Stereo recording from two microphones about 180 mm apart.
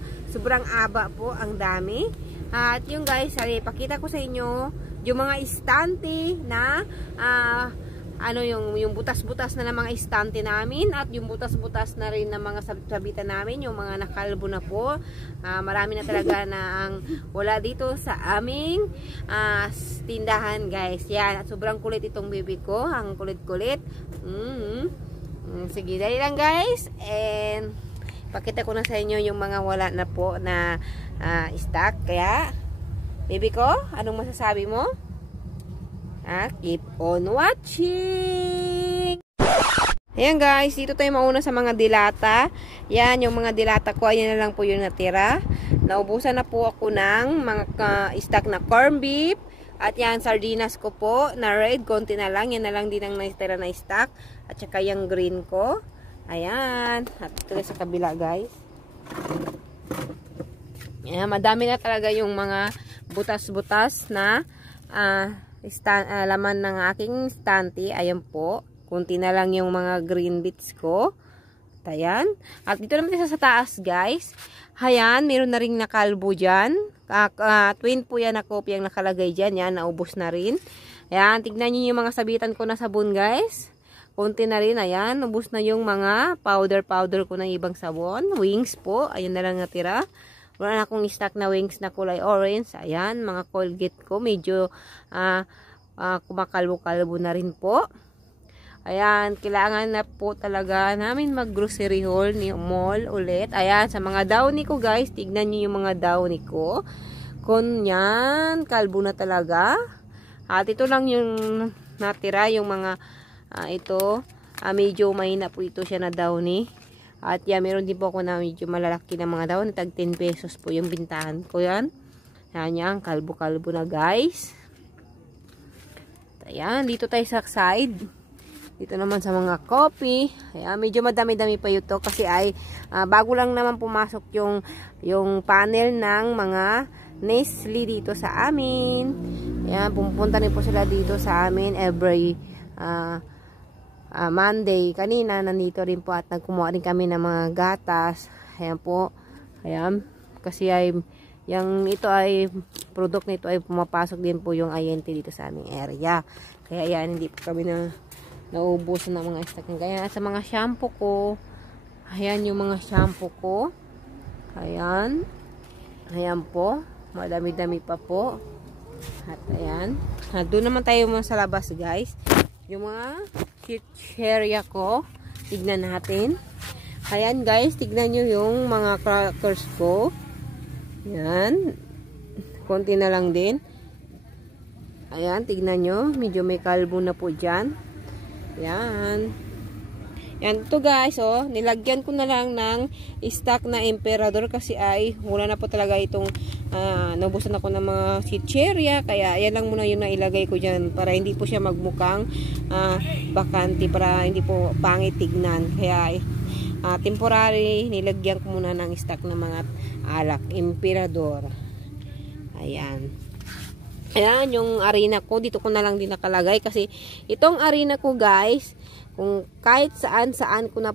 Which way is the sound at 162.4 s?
25° right (ahead or behind).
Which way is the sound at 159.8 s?
15° right (ahead or behind).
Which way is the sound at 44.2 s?
Centre (ahead or behind).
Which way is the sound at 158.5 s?
35° right (ahead or behind).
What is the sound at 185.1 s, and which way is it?
Speech, 20° right (ahead or behind).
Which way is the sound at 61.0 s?
5° left (ahead or behind).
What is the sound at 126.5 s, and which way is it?
Speech, 5° right (ahead or behind).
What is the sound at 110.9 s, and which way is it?
Speech, 5° left (ahead or behind).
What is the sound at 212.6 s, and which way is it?
Speech, 35° right (ahead or behind).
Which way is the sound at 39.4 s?
10° left (ahead or behind).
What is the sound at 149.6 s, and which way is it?
A man's voice, 5° right (ahead or behind).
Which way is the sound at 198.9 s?
35° right (ahead or behind).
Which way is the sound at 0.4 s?
15° right (ahead or behind).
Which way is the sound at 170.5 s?
40° right (ahead or behind).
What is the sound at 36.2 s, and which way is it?
Speech, 10° right (ahead or behind).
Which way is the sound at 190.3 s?
35° right (ahead or behind).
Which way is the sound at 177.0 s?
15° right (ahead or behind).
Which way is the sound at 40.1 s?
Centre (ahead or behind).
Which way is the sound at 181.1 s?
20° right (ahead or behind).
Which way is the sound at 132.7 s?
15° right (ahead or behind).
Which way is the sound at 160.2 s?
5° left (ahead or behind).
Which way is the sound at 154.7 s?
10° right (ahead or behind).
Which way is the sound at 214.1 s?
35° right (ahead or behind).